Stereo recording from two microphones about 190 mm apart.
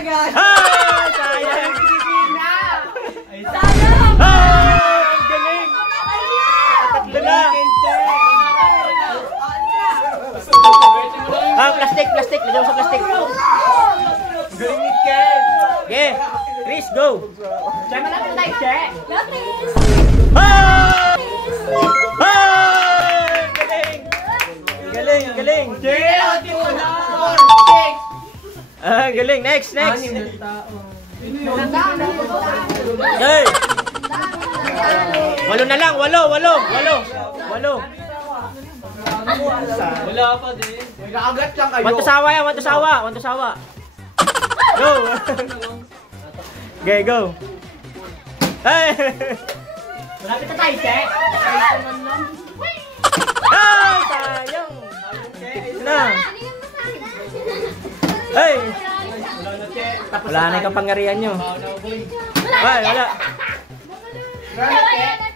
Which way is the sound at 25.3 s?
10° left (ahead or behind).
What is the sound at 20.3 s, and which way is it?
Music, 5° left (ahead or behind).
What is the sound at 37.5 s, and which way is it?
Speech, 10° left (ahead or behind).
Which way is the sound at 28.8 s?
10° left (ahead or behind).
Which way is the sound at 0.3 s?
10° left (ahead or behind).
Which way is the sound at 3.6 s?
Centre (ahead or behind).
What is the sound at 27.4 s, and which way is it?
Music, centre (ahead or behind).